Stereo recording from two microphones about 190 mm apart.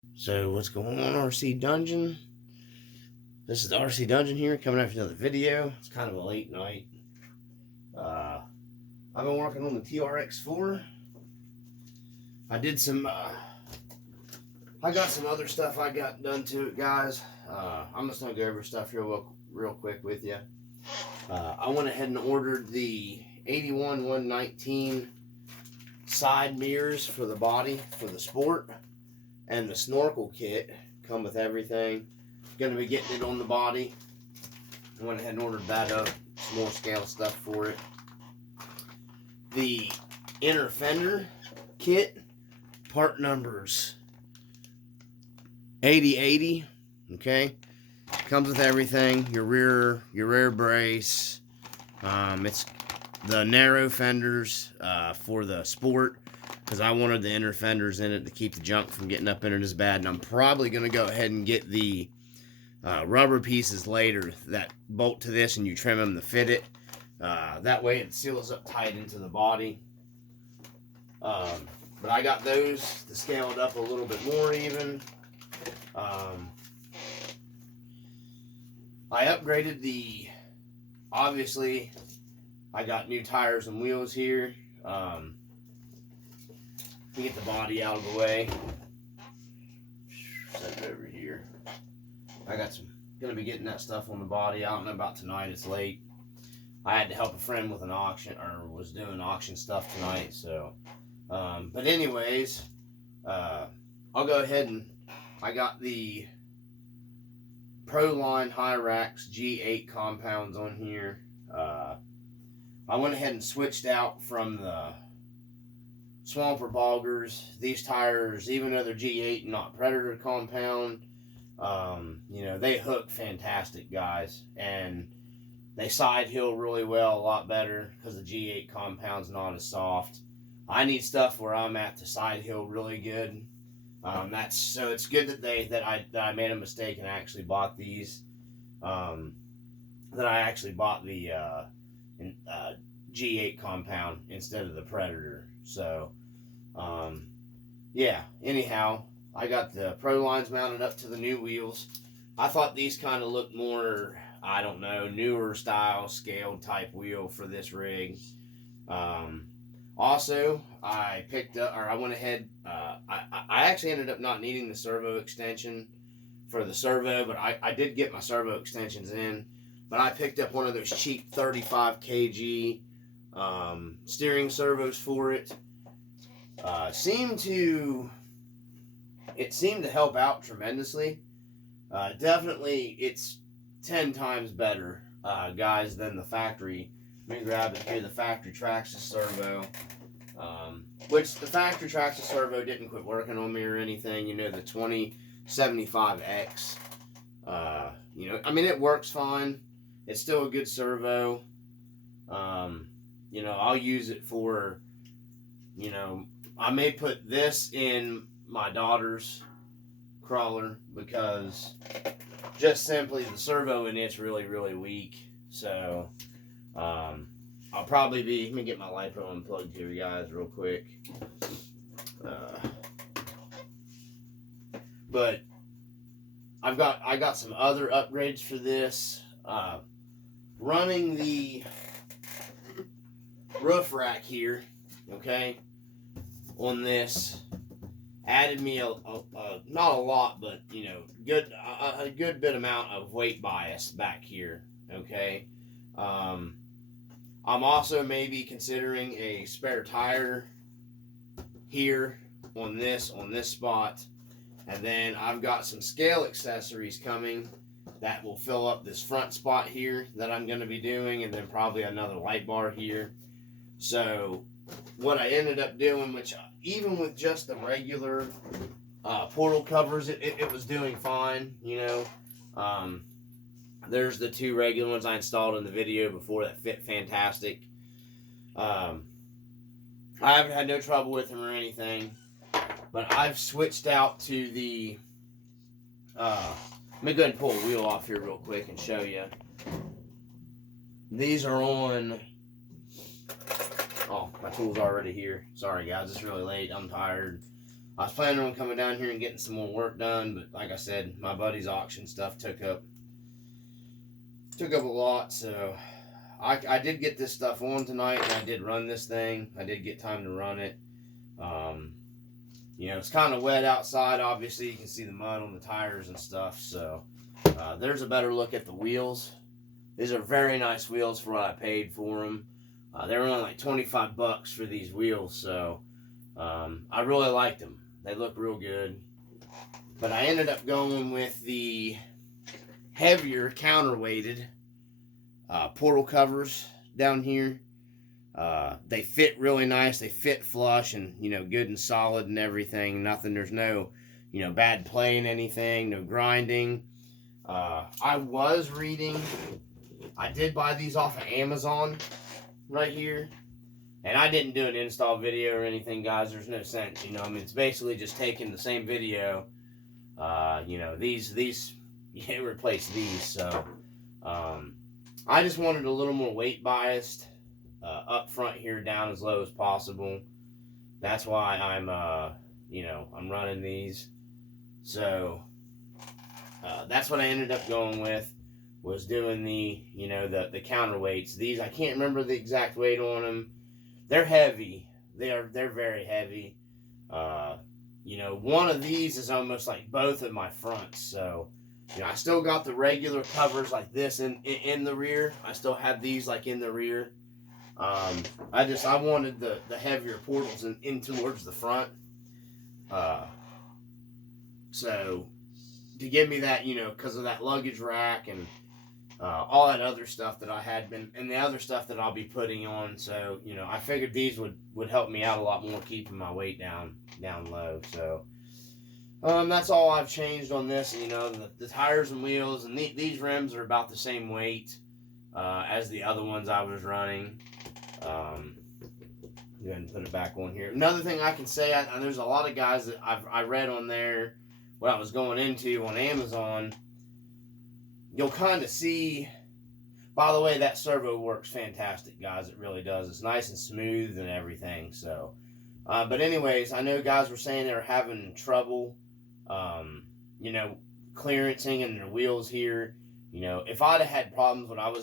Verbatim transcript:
So what's going on, R C Dungeon? This is the R C Dungeon here, coming after another video. It's kind of a late night. Uh, I've been working on the T R X four. I did some, uh, I got some other stuff I got done to it, guys. Uh, I'm just going to go over stuff real, real quick with you. Uh, I went ahead and ordered the eighty-one one nineteen side mirrors for the body, for the Sport. And the snorkel kit come with everything. Going to be getting it on the body. I went ahead and ordered that up. Some more scale stuff for it. The inner fender kit, part numbers eighty eighty. Okay, comes with everything. Your rear, your rear brace. Um, it's the narrow fenders uh, for the Sport, because I wanted the inner fenders in it to keep the junk from getting up in it as bad. And I'm probably going to go ahead and get the uh, rubber pieces later that bolt to this and you trim them to fit it. Uh, that way it seals up tight into the body. Um, but I got those to scale it up a little bit more even. Um, I upgraded the, obviously, I got new tires and wheels here. Um, to get the body out of the way. Set it over here. I got some, gonna be getting that stuff on the body. I don't know about tonight, it's late. I had to help a friend with an auction, or was doing auction stuff tonight, so. Um, but anyways, uh, I'll go ahead and, I got the Proline Hyrax G eight compounds on here. Uh, I went ahead and switched out from the Swamper Boggers. These tires, even though they're G eight and not Predator compound, um, you know, they hook fantastic, guys. And they side hill really well, a lot better, because the G eight compound's not as soft. I need stuff where I'm at to side hill really good. Um, that's so it's good that they that I that I made a mistake and actually bought these. Um, that I actually bought the uh, in, uh, G eight compound instead of the Predator. So, um, yeah, anyhow, I got the Prolines mounted up to the new wheels. I thought these kind of looked more, I don't know, newer style, scaled type wheel for this rig. Um, also, I picked up, or I went ahead, uh, I, I actually ended up not needing the servo extension for the servo, but I, I did get my servo extensions in. But I picked up one of those cheap thirty-five kilogram um, steering servos for it. Uh, seemed to, it seemed to help out tremendously. Uh, definitely, it's ten times better, uh, guys, than the factory. Let me grab it here. The factory Traxxas servo, um, which the factory Traxxas servo didn't quit working on me or anything. You know, the twenty seventy-five X. Uh, you know, I mean, it works fine. It's still a good servo. Um, you know, I'll use it for, you know, I may put this in my daughter's crawler because just simply the servo in it's really, really weak. So, um, I'll probably be, let me get my LiPo unplugged here, guys, real quick. Uh, but I've got, I got some other upgrades for this. Uh, running the roof rack here, okay, on this added me a, a, a not a lot, but you know, good a, a good bit amount of weight bias back here, okay. Um, I'm also maybe considering a spare tire here on this on this spot, and then I've got some scale accessories coming that will fill up this front spot here that I'm going to be doing, and then probably another light bar here. So what I ended up doing, which even with just the regular uh, portal covers, it, it, it was doing fine, you know. Um, there's the two regular ones I installed in the video before that fit fantastic. Um, I haven't had no trouble with them or anything, but I've switched out to the, uh, let me go ahead and pull a wheel off here real quick and show you. These are on, oh, my tool's already here. Sorry guys, it's really late, I'm tired. I was planning on coming down here and getting some more work done, but like I said, my buddy's auction stuff took up took up a lot, so I, I did get this stuff on tonight, and I did run this thing. I did get time to run it. Um, you know, it's kind of wet outside. Obviously, you can see the mud on the tires and stuff, so uh, there's a better look at the wheels. These are very nice wheels for what I paid for them. Uh, they were only like twenty-five bucks for these wheels, so um, I really liked them. They look real good. But I ended up going with the heavier counterweighted uh, portal covers down here. Uh, they fit really nice. They fit flush and, you know, good and solid and everything. Nothing, there's no, you know, bad play in anything, no grinding. Uh, I was reading, I did buy these off of Amazon right here. And I didn't do an install video or anything, guys. There's no sense, you know. I mean, it's basically just taking the same video. Uh, you know, these, these, you can't replace these. So, um, I just wanted a little more weight biased uh, up front here, down as low as possible. That's why I'm, uh, you know, I'm running these. So, uh, that's what I ended up going with, was doing the, you know, the, the counterweights. These, I can't remember the exact weight on them. They're heavy. They are, they're very heavy. Uh, you know, one of these is almost like both of my fronts. So, you know, I still got the regular covers like this in, in, in the rear. I still have these like in the rear. Um, I just, I wanted the, the heavier portals in, in towards the front. Uh, so, to give me that, you know, because of that luggage rack and Uh, all that other stuff that I had been, and the other stuff that I'll be putting on. So, you know, I figured these would, would help me out a lot more, keeping my weight down, down low. So, um, that's all I've changed on this. And, you know, the, the tires and wheels, and the, these rims are about the same weight, uh, as the other ones I was running. Um, go ahead and put it back on here. Another thing I can say, I, there's a lot of guys that I've, I read on there, what I was going into on Amazon. You'll kind of see, by the way, that servo works fantastic, guys. It really does. It's nice and smooth and everything. So, uh, but anyways, I know guys were saying they were having trouble, um, you know, clearancing in their wheels here. You know, if I'd have had problems when I was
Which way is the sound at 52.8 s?
30° left (ahead or behind).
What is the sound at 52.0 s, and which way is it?
Speech, 70° left (ahead or behind).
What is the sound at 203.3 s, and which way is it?
Speech, 25° left (ahead or behind).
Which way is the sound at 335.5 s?
55° left (ahead or behind).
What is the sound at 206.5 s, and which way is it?
Speech, 25° left (ahead or behind).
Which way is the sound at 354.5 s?
15° left (ahead or behind).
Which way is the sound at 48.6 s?
65° left (ahead or behind).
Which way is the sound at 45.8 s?
35° left (ahead or behind).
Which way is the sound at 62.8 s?
70° left (ahead or behind).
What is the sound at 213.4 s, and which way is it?
Speech, 25° left (ahead or behind).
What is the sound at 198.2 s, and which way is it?
Speech, 30° left (ahead or behind).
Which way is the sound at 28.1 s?
35° left (ahead or behind).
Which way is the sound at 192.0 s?
5° left (ahead or behind).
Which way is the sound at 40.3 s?
25° left (ahead or behind).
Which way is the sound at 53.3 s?
65° left (ahead or behind).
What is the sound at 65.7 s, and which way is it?
Speech, 55° left (ahead or behind).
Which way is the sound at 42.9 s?
55° left (ahead or behind).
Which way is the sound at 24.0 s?
25° left (ahead or behind).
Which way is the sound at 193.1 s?
25° left (ahead or behind).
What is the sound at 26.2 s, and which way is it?
Speech, 30° left (ahead or behind).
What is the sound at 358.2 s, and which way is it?
Speech, 25° left (ahead or behind).